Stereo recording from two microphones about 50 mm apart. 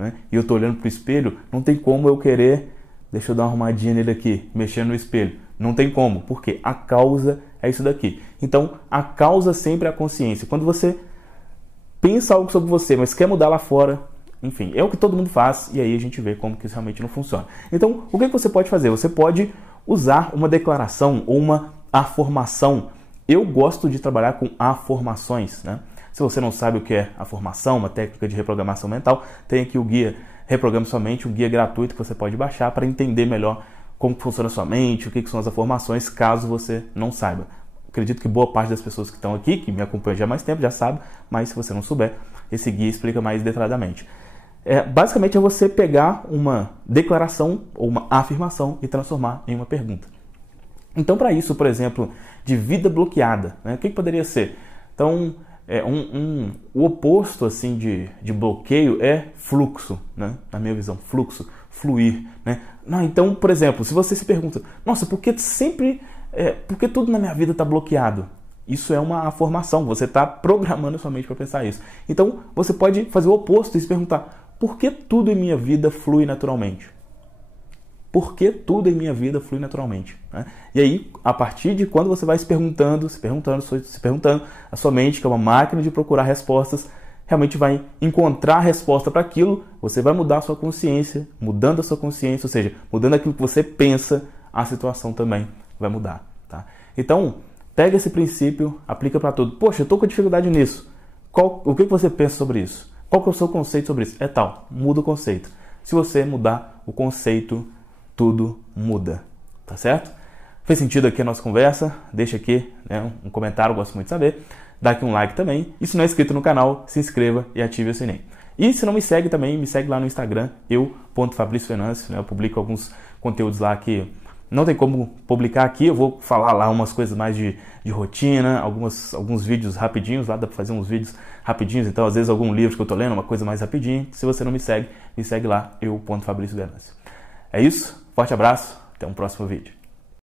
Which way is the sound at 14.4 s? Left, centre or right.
Left.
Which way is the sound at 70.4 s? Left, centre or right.
Left.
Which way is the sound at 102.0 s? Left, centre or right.
Centre.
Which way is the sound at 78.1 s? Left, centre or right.
Left.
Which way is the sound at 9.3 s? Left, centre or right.
Left.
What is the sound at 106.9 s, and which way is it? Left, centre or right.
Speech, left.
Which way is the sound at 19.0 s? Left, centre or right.
Centre.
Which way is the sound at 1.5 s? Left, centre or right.
Left.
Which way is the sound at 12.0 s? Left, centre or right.
Left.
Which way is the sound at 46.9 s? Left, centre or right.
Left.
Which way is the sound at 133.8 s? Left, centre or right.
Left.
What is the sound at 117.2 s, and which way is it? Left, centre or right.
Speech, centre.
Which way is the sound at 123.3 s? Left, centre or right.
Left.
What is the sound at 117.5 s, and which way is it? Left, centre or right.
Speech, centre.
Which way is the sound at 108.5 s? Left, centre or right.
Centre.